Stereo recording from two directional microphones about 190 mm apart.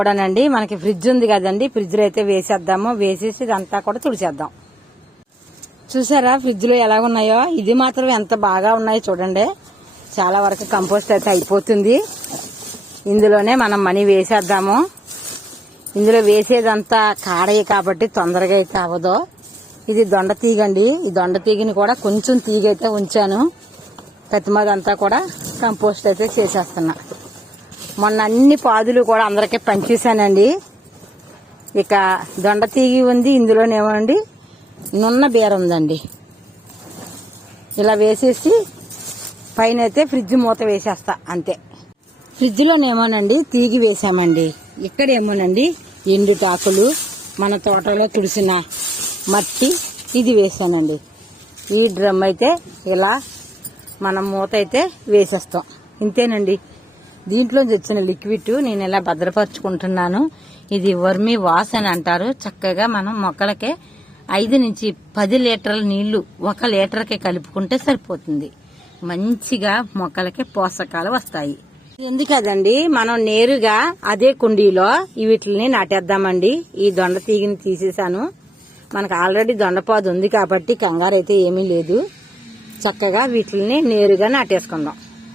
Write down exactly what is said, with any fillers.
కూడానండి మనకి ఫ్రిడ్జ్ ఉంది కదండి, ఫ్రిడ్జ్ లో అయితే వేసేద్దాము. వేసేసి ఇదంతా కూడా తుడిచేద్దాం. చూసారా ఫ్రిడ్జ్ లో ఎలా ఉన్నాయో, ఇది మాత్రం ఎంత బాగా ఉన్నాయో చూడండి. చాలా వరకు కంపోస్ట్ అయితే అయిపోతుంది. ఇందులోనే మనం మనీ వేసేద్దాము. ఇందులో వేసేదంతా కాడయ్య కాబట్టి తొందరగా అయితే అవ్వదు. ఇది దొండ తీగండి. ఈ దొండ తీగని కూడా కొంచెం తీగ అయితే ఉంచాను. ప్రతిమదంతా కూడా కంపోస్ట్ అయితే చేసేస్తున్నా. మొన్న అన్ని పాదులు కూడా అందరికీ పంచేసానండి. ఇక దొండ తీగి ఉంది, ఇందులోనేమోండి నున్న బీర ఉందండి. ఇలా వేసేసి పైన అయితే ఫ్రిడ్జ్ మూత వేసేస్తా అంతే. ఫ్రిడ్జ్ లోనేమోనండి తీగి వేసామండి. ఇక్కడేమోనండి ఎండుటాకులు, మన తోటలో తుడిసిన మట్టి ఇది వేసానండి. ఈ డ్రమ్ అయితే ఇలా మనం మూత అయితే వేసేస్తాం. ఇంతేనండి. దీంట్లోంచి వచ్చిన లిక్విడ్ నేను ఇలా భద్రపరుచుకుంటున్నాను. ఇది వర్మీ వాష్ అని అంటారు. చక్కగా మనం మొక్కలకే ఐదు నుంచి పది లీటర్ల నీళ్లు ఒక లీటర్కే కలుపుకుంటే సరిపోతుంది. మంచిగా మొక్కలకి పోషకాలు వస్తాయి. ఎందుకదండి మనం నేరుగా అదే కుండీలో వీటిని నాటేద్దామండి. ఈ దొండ తీగిని తీసేసాను. మనకు ఆల్రెడీ దొండపాదు ఉంది కాబట్టి కంగారు అయితే ఏమీ లేదు. చక్కగా వీటిని నేరుగా నాటేసుకుందాం.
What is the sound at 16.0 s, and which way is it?
Speech, centre (ahead or behind).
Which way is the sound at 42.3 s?
30° right (ahead or behind).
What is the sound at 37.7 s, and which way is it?
Speech, 30° right (ahead or behind).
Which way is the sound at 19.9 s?
15° right (ahead or behind).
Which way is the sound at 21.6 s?
25° right (ahead or behind).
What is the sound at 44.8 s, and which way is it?
Speech, 50° right (ahead or behind).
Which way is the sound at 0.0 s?
Centre (ahead or behind).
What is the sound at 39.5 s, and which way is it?
A woman's voice, 10° right (ahead or behind).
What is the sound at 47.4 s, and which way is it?
Speech, 45° right (ahead or behind).